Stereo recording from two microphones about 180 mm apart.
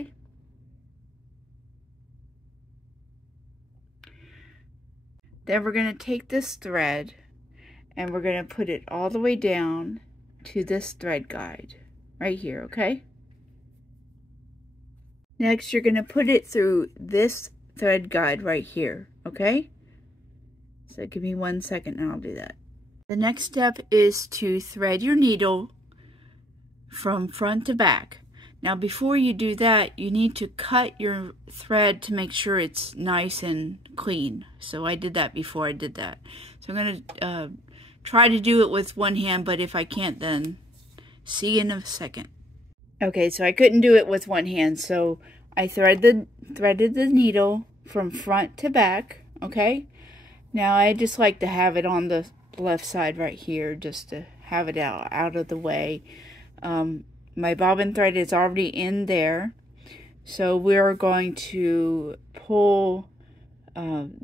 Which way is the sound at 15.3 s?
Centre (ahead or behind).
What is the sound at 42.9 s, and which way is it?
A woman's voice, 5° right (ahead or behind).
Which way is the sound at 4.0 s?
Centre (ahead or behind).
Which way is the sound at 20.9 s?
15° left (ahead or behind).